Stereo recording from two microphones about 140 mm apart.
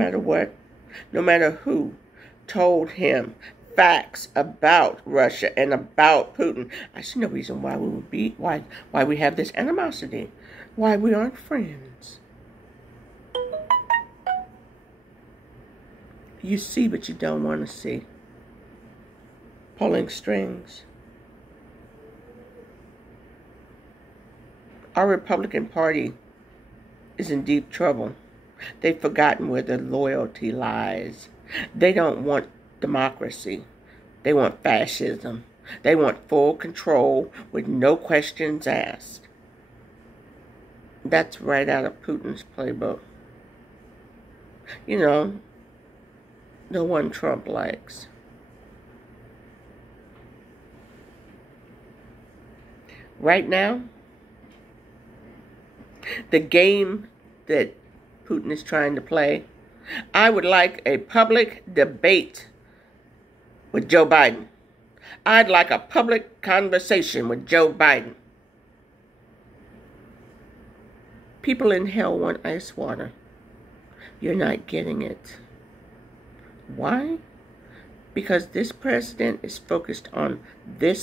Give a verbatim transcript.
matter what, no matter who told him facts about Russia and about Putin. I see no reason why we would be, why, why we have this animosity, why we aren't friends. You see what you don't want to see. Pulling strings. Our Republican Party is in deep trouble. They've forgotten where their loyalty lies. They don't want democracy. They want fascism. They want full control with no questions asked. That's right out of Putin's playbook. You know, the one Trump likes. Right now, the game that Putin is trying to play, I would like a public debate with Joe Biden. I'd like a public conversation with Joe Biden. People in hell want ice water. You're not getting it. Why? Because this president is focused on this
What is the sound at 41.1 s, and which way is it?
Speech, centre (ahead or behind).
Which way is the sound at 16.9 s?
5° left (ahead or behind).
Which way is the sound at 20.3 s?
Centre (ahead or behind).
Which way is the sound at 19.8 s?
Centre (ahead or behind).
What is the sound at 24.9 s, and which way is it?
Speech, centre (ahead or behind).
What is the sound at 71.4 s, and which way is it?
Speech, centre (ahead or behind).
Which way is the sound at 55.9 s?
5° left (ahead or behind).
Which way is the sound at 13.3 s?
70° right (ahead or behind).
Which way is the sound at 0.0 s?
Centre (ahead or behind).